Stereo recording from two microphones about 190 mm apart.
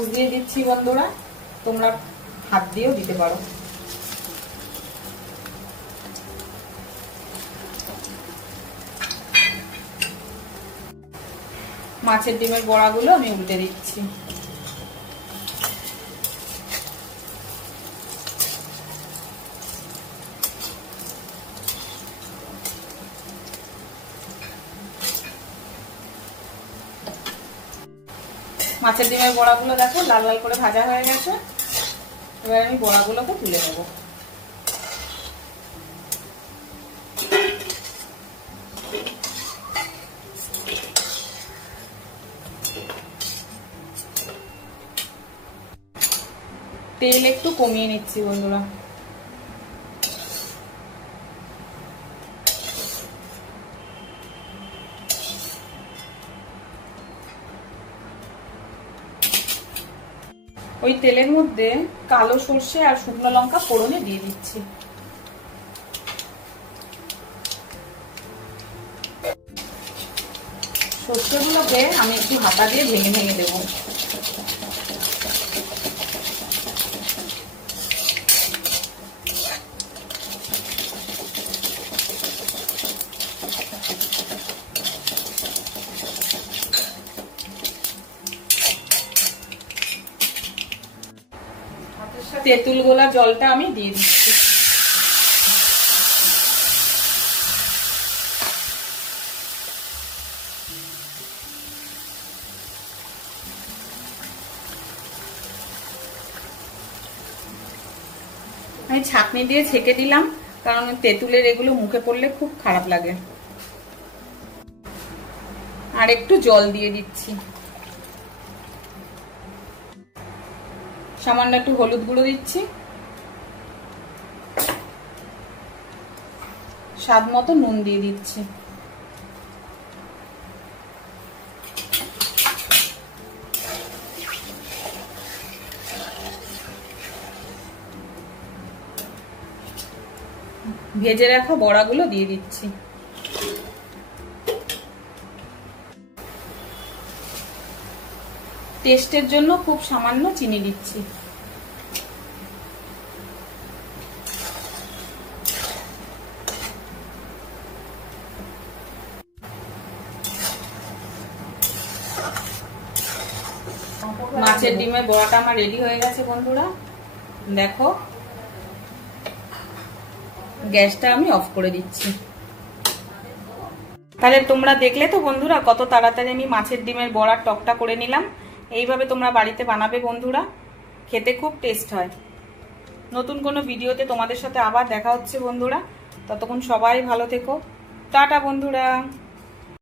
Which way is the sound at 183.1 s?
Centre (ahead or behind).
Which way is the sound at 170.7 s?
50° left (ahead or behind).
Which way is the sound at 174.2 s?
Centre (ahead or behind).